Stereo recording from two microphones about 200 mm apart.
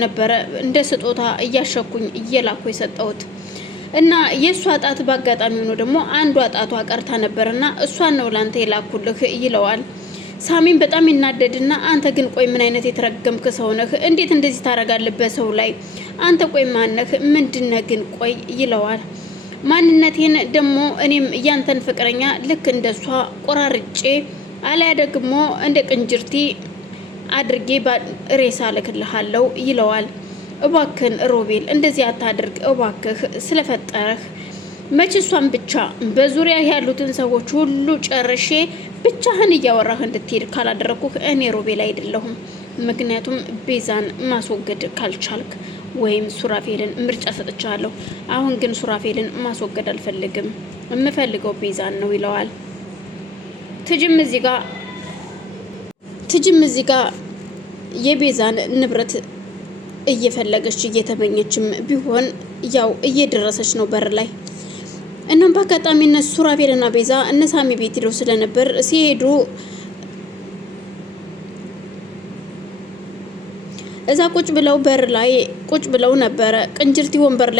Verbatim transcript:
ነበረ እንደ ስጦታ እያሸኩኝ እየላኩ የሰጠሁት እና የሷ ጣት ባጋጣሚ ሆኖ ደግሞ አንዷ ጣቷ ቀርታ ነበርና እሷን ነው ላንተ የላኩልህ ይለዋል። ሳሚን በጣም ይናደድና አንተ ግን ቆይ ምን አይነት የተረገምክ ሰው ነህ? እንዴት እንደዚህ ታረጋለህ በሰው ላይ? አንተ ቆይ ማነህ? ምንድነህ ግን ቆይ ይለዋል። ማንነቴን ደግሞ እኔም ያንተን ፍቅረኛ ልክ እንደሷ ቆራርጬ አለያ ደግሞ እንደ ቅንጅርቲ አድርጌ ሬሳ ልክልሃለሁ ይለዋል። እባክህን ሮቤል እንደዚህ አታድርግ እባክህ ስለፈጠረህ። መች እሷን ብቻ በዙሪያ ያሉትን ሰዎች ሁሉ ጨርሼ ብቻህን እያወራህ እንድትሄድ ካላደረኩህ እኔ ሮቤል አይደለሁም። ምክንያቱም ቤዛን ማስወገድ ካልቻልክ ወይም ሱራፌልን ምርጫ ሰጥቻለሁ። አሁን ግን ሱራፌልን ማስወገድ አልፈልግም፣ የምፈልገው ቤዛን ነው ይለዋል። ትጅም እዚህ ጋር ትጅም እዚህ ጋር የቤዛን ንብረት እየፈለገች እየተመኘችም ቢሆን ያው እየደረሰች ነው በር ላይ። እናም በአጋጣሚ እነ ሱራፌልና ቤዛ እነ ሳሚ ቤት ሄደው ስለነበር ሲሄዱ እዛ ቁጭ ብለው በር ላይ ቁጭ ብለው ነበረ። ቅንጅርቲ ወንበር ላይ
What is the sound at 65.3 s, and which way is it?
A woman's voice, 25° left (ahead or behind).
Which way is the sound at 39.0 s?
25° left (ahead or behind).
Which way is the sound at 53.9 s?
20° left (ahead or behind).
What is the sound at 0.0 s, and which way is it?
A woman's voice, 25° left (ahead or behind).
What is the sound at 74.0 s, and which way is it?
A woman's voice, 25° left (ahead or behind).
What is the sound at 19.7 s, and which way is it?
A woman's voice, 25° left (ahead or behind).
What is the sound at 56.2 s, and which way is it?
A woman's voice, 25° left (ahead or behind).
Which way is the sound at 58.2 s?
25° left (ahead or behind).